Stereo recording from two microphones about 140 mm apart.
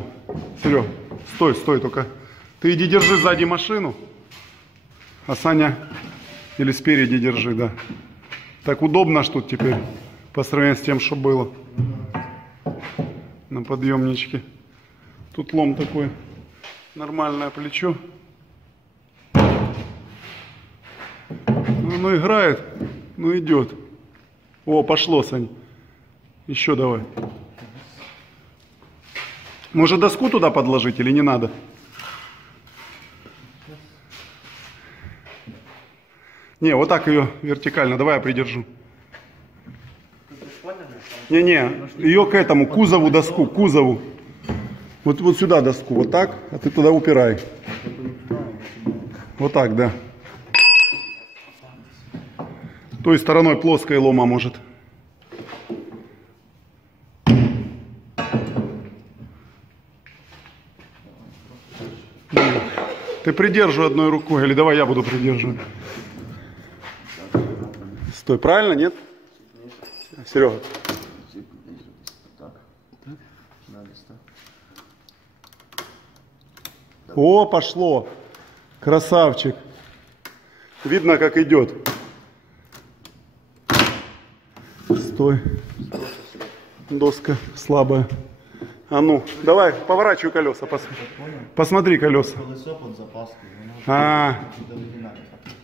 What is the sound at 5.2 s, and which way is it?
A man's voice, 15° left (ahead or behind).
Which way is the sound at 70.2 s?
25° right (ahead or behind).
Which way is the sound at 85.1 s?
25° right (ahead or behind).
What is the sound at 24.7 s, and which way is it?
A man's voice, 10° left (ahead or behind).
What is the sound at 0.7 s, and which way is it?
A man's voice, 15° left (ahead or behind).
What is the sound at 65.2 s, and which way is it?
A man's voice, 20° right (ahead or behind).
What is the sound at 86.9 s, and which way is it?
Speech, 30° right (ahead or behind).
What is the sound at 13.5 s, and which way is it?
A man's voice, 10° left (ahead or behind).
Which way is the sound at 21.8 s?
10° left (ahead or behind).